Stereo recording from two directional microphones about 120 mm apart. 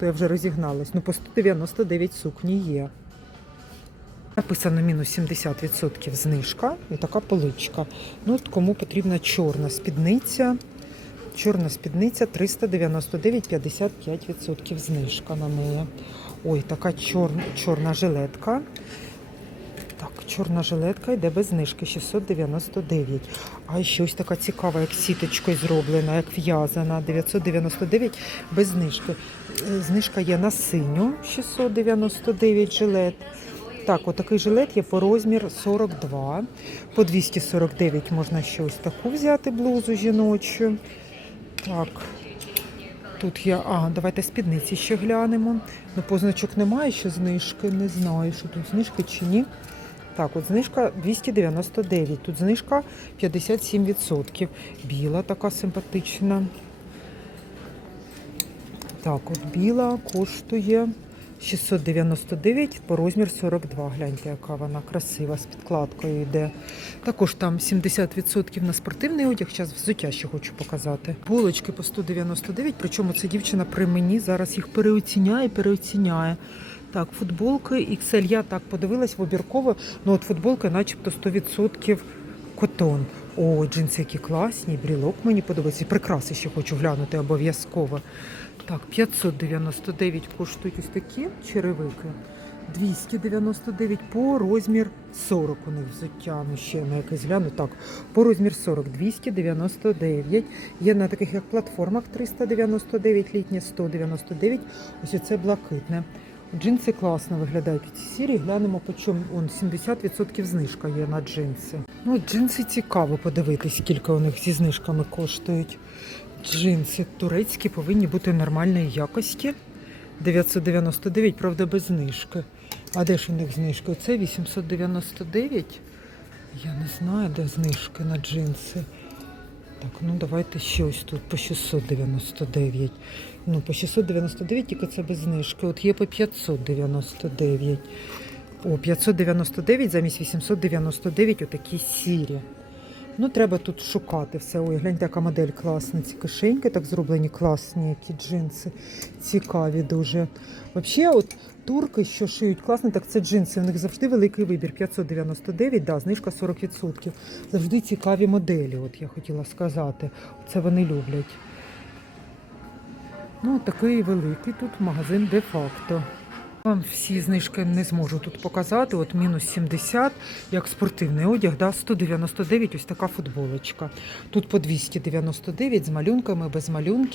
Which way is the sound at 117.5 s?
20° right (ahead or behind).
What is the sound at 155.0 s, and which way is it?
Speech, 20° right (ahead or behind).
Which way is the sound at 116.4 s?
50° right (ahead or behind).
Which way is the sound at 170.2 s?
40° right (ahead or behind).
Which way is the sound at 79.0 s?
25° right (ahead or behind).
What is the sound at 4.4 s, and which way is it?
Speech, 15° right (ahead or behind).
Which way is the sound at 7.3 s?
75° right (ahead or behind).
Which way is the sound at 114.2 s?
60° right (ahead or behind).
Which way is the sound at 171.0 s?
20° right (ahead or behind).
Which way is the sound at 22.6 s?
25° right (ahead or behind).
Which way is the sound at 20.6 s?
20° right (ahead or behind).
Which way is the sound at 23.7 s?
40° right (ahead or behind).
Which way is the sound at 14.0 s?
75° right (ahead or behind).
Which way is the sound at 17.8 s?
25° right (ahead or behind).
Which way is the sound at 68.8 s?
30° right (ahead or behind).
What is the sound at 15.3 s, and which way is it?
Speech, 40° right (ahead or behind).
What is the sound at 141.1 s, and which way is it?
Speech, 30° right (ahead or behind).